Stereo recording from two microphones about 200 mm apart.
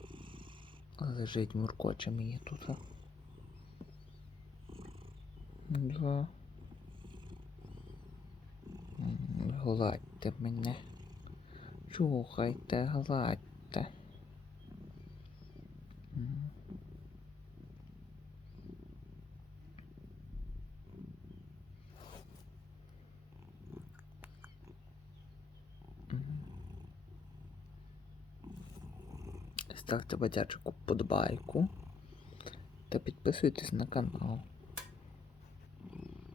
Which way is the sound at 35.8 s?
5° right (ahead or behind).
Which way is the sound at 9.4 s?
25° left (ahead or behind).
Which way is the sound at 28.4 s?
20° right (ahead or behind).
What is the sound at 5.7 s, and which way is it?
Speech, 30° left (ahead or behind).